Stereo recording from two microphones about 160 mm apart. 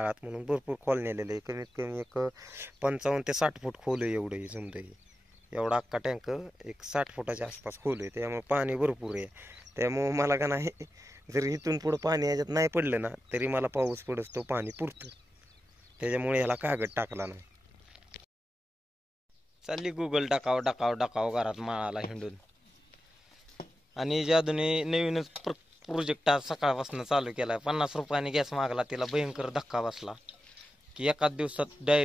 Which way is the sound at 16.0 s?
5° right (ahead or behind).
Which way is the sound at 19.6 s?
5° right (ahead or behind).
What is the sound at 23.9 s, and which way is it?
Speech, centre (ahead or behind).